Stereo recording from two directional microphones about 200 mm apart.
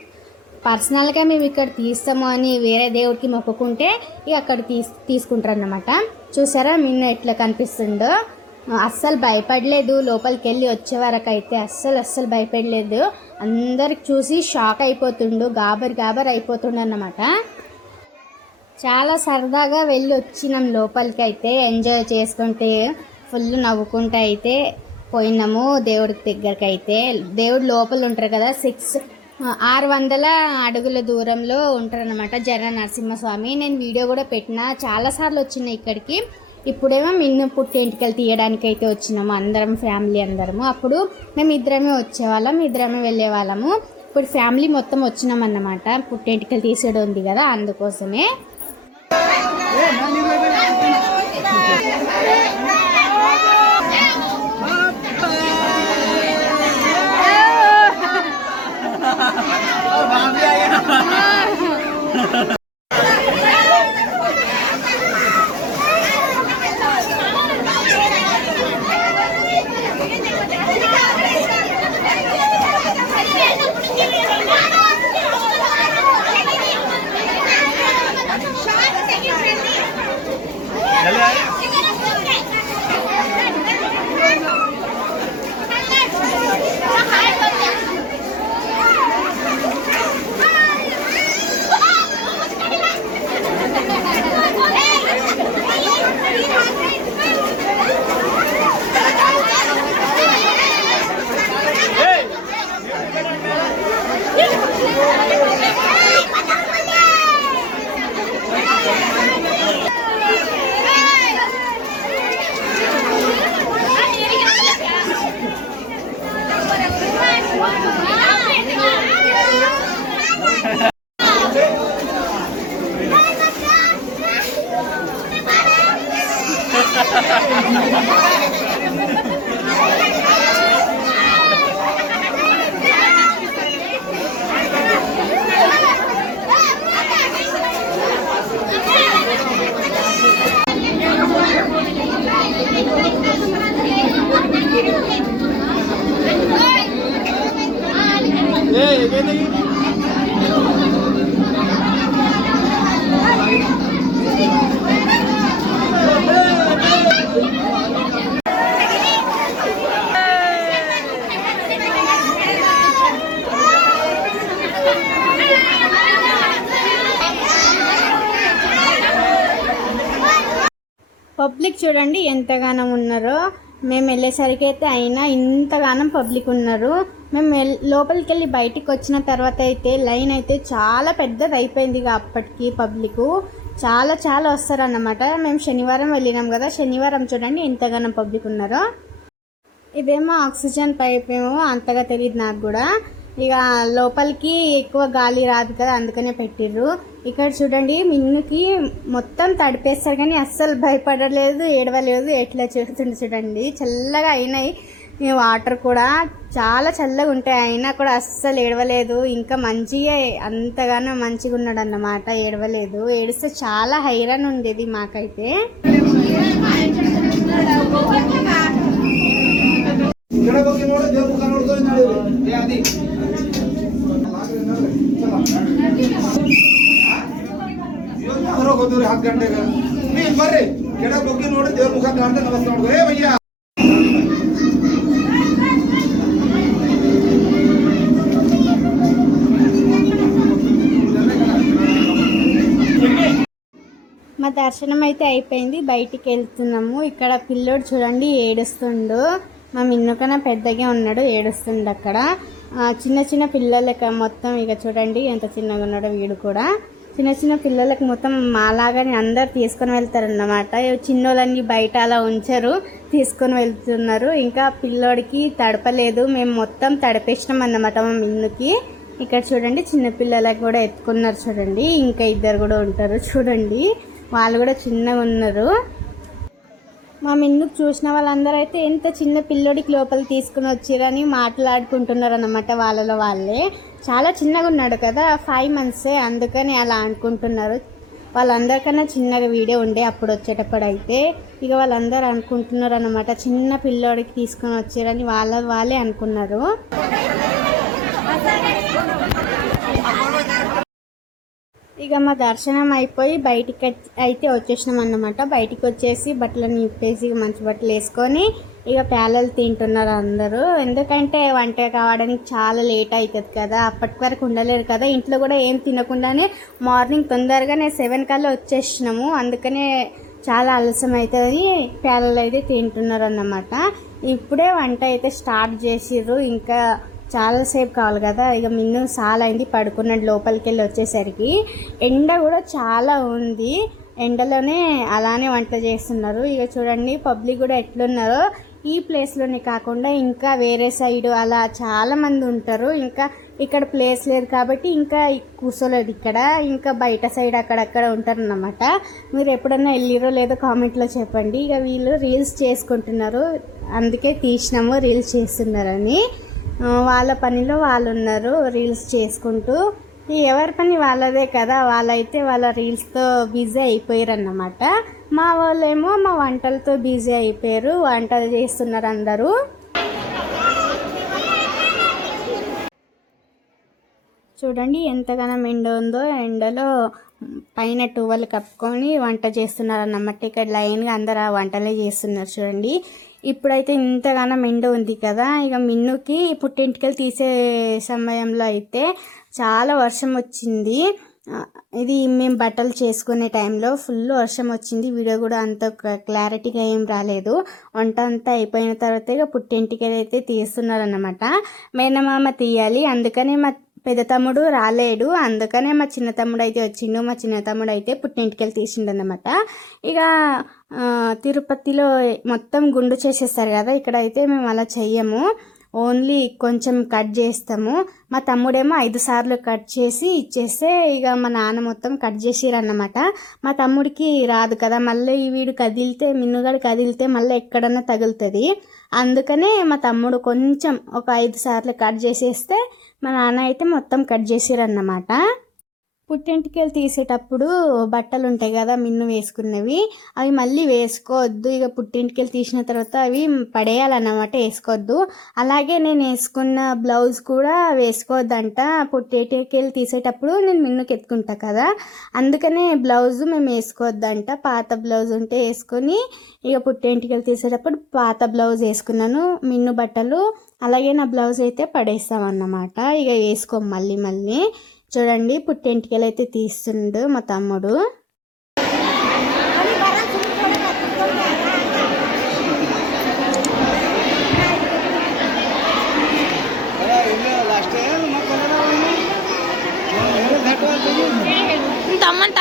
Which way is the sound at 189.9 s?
25° left (ahead or behind).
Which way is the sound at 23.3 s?
15° left (ahead or behind).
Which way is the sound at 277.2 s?
30° left (ahead or behind).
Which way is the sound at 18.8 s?
25° left (ahead or behind).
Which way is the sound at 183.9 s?
20° left (ahead or behind).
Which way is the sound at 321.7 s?
15° left (ahead or behind).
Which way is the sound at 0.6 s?
20° left (ahead or behind).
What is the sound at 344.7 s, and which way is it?
A woman's voice, 15° left (ahead or behind).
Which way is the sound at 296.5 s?
15° left (ahead or behind).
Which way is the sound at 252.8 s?
20° left (ahead or behind).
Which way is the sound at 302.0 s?
20° left (ahead or behind).